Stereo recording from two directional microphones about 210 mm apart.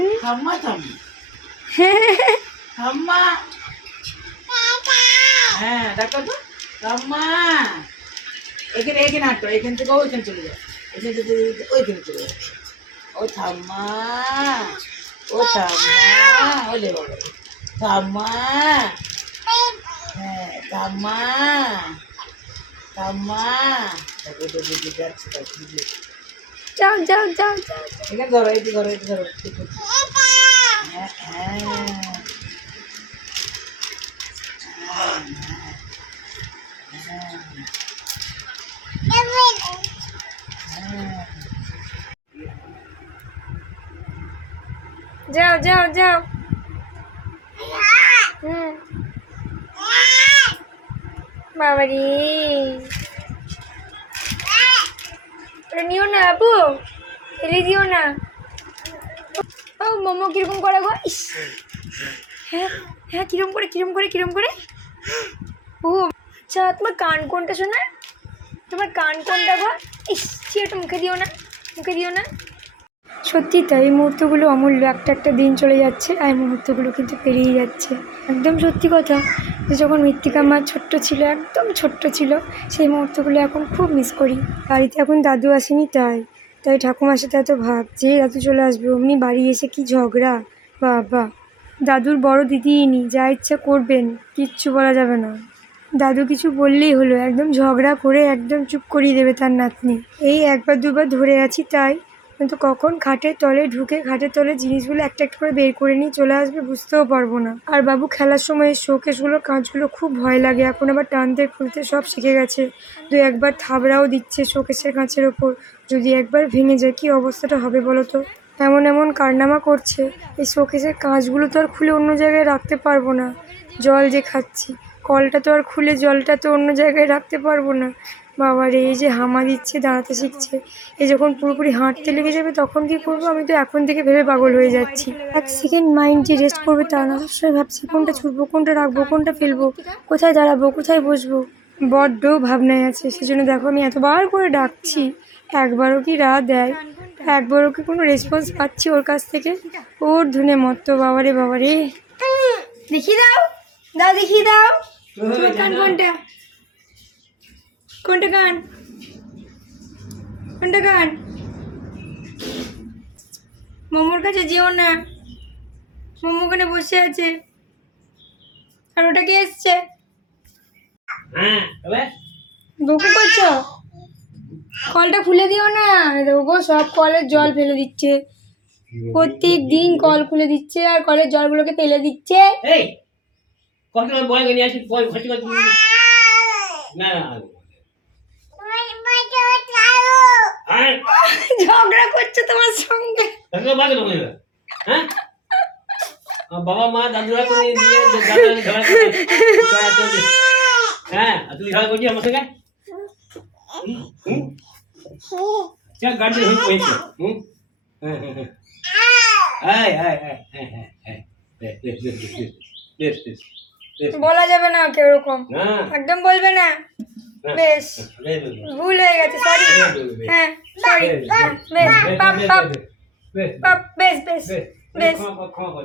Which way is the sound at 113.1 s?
10° right (ahead or behind).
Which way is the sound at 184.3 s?
30° left (ahead or behind).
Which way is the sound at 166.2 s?
15° left (ahead or behind).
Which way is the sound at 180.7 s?
25° left (ahead or behind).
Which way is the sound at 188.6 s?
10° left (ahead or behind).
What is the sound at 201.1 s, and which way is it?
Speech, 5° left (ahead or behind).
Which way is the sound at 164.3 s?
20° left (ahead or behind).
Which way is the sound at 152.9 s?
20° left (ahead or behind).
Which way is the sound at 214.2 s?
20° left (ahead or behind).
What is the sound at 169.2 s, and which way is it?
Speech, 20° left (ahead or behind).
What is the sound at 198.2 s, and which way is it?
Speech, 10° right (ahead or behind).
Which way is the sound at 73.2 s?
20° right (ahead or behind).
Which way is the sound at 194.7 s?
25° left (ahead or behind).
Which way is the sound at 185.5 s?
10° left (ahead or behind).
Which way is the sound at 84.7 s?
20° right (ahead or behind).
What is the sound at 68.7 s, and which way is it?
A child's voice, 10° left (ahead or behind).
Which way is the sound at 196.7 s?
30° left (ahead or behind).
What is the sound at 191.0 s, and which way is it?
Speech, 30° left (ahead or behind).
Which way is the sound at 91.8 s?
5° right (ahead or behind).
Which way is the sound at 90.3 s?
20° right (ahead or behind).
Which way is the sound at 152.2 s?
5° right (ahead or behind).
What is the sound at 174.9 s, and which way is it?
Speech, 25° left (ahead or behind).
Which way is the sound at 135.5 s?
20° right (ahead or behind).